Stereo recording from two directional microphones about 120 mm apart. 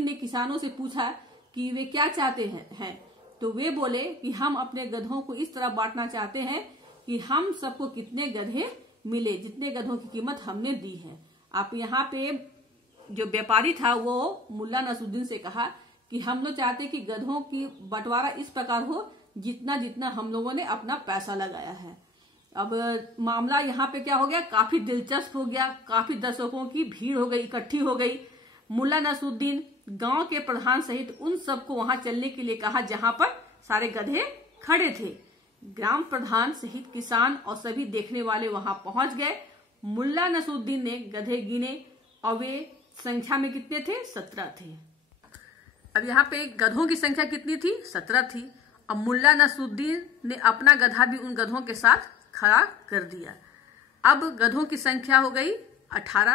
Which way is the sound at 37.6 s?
40° right (ahead or behind).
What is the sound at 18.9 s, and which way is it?
A woman's voice, 35° right (ahead or behind).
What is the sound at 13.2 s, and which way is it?
Speech, 50° right (ahead or behind).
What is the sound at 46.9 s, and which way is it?
A woman's voice, 10° right (ahead or behind).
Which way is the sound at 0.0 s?
35° right (ahead or behind).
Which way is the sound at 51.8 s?
25° left (ahead or behind).